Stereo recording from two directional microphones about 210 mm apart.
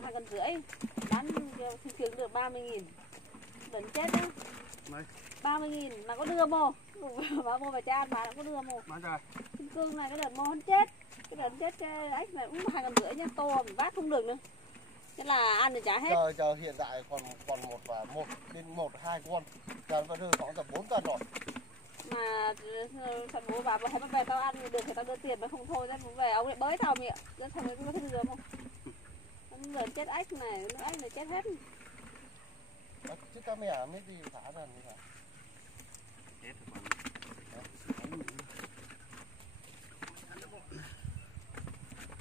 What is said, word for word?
hai cân rưỡi, bán thường thường được ba mươi nghìn, vẫn chết đấy. ba mươi nghìn mà có đưa mồ, bà mua bà cha ăn mà nó có đưa mồ. Kim cương này cái đợt mồ hắn chết, cái đợt chết ấy mà cũng hai cân rưỡi nhá, to mình vác không được nữa. Thế là ăn thì trả hết. Chờ chờ hiện tại còn còn một và một đến một hai con, giờ vẫn đưa khoảng tầm bốn cân rồi. Mà thằng bố bà thấy về tao ăn được thì tao đưa tiền mà không thôi ra về ông lại bới tao miệng, ra thằng ấy cũng có thừa không? Giờ chết ếch này, nó ếch này chết hết. Chứ cá mè mới đi thả ra như thế. Chết rồi.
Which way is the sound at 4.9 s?
25° left (ahead or behind).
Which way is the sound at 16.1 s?
20° right (ahead or behind).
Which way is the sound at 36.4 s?
5° left (ahead or behind).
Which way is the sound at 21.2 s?
5° left (ahead or behind).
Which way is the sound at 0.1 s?
20° left (ahead or behind).